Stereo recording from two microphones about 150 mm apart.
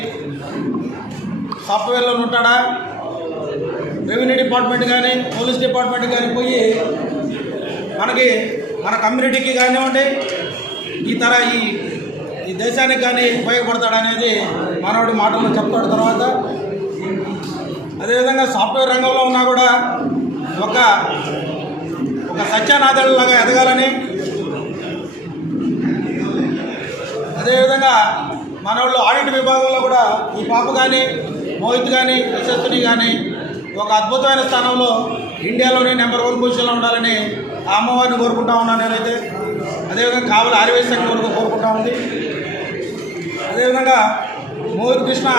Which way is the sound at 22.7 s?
30° left (ahead or behind).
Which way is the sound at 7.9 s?
30° left (ahead or behind).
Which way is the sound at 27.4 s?
30° left (ahead or behind).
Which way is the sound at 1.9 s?
30° left (ahead or behind).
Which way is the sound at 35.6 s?
25° left (ahead or behind).